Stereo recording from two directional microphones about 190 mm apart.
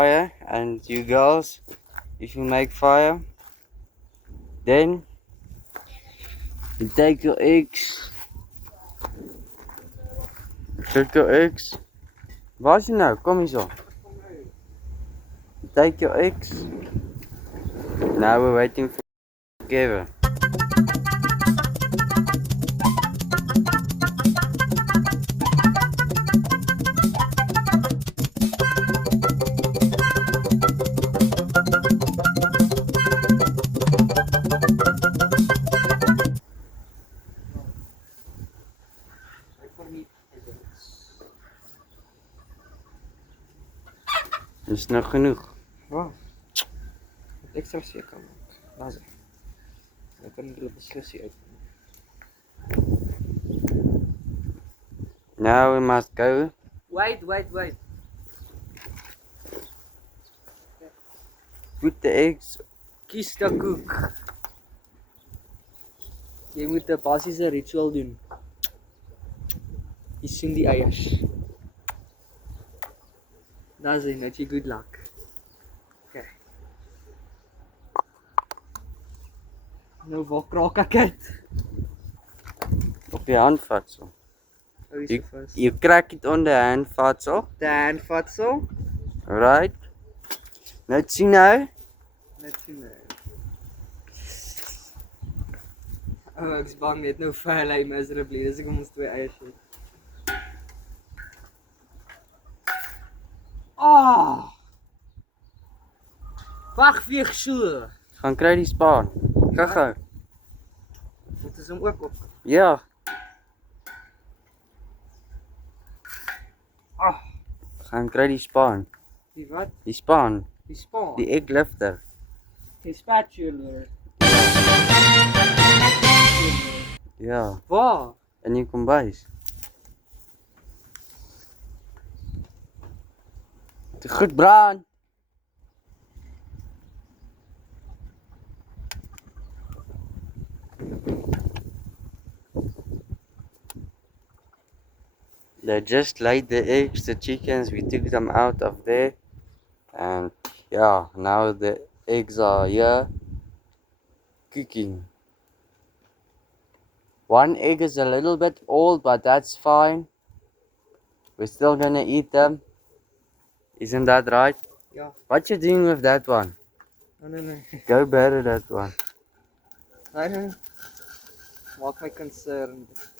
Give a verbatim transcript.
fire, and you girls, if you make fire, then you take your eggs, take your eggs, waar is je nou? Kom hier zo. Take your eggs. Now we're waiting for Kevin. Dat is nog genoeg. Wow. Extra zeker. Laat het. Dan kan ik de beslissing uit. Now we must go. Wait, wait, wait. Put the eggs. Kies de koek. Je moet een basiese ritual doen. Je sien die eiers. That's it, that's good luck. Okay. Nou, waar kraak ek het? Op je handvatsel. You, you crack it on the handvatsel. The handvatsel. Alright. Net sien nou. Net sien nou. Oh, ek is bang net nou vuil hy miserably, dus ek moet ons twee eiers hê. Ah! Wag weer so. Gaan kry die spaan. Ga gou. Moet ons hom ook op? Ja. Ah, gaan kry die spaan. Die wat? Die spaan. Die spaan. Die egg lifter. Die spatula. Ja. Waar? In die kombuis. Te goed brand. They just laid the eggs, the chickens, we took them out of there, and yeah, now the eggs are here cooking. One egg is a little bit old, but that's fine. We're still gonna eat them. Isn't that right? Yeah. What you doing with that one? I don't know. Go bury that one. I don't know. Maak my concerned.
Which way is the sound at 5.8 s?
35° left (ahead or behind).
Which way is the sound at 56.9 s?
10° right (ahead or behind).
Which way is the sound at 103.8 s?
25° left (ahead or behind).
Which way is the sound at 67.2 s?
30° left (ahead or behind).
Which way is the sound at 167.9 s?
15° left (ahead or behind).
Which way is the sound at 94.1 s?
15° right (ahead or behind).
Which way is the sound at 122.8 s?
30° right (ahead or behind).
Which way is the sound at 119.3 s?
25° left (ahead or behind).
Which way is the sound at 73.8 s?
40° left (ahead or behind).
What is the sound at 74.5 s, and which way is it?
Speech, 15° left (ahead or behind).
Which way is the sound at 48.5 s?
45° left (ahead or behind).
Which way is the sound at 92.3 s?
35° right (ahead or behind).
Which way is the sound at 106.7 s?
20° left (ahead or behind).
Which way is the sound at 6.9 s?
45° left (ahead or behind).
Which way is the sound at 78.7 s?
60° right (ahead or behind).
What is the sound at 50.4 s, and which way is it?
Speech, 45° left (ahead or behind).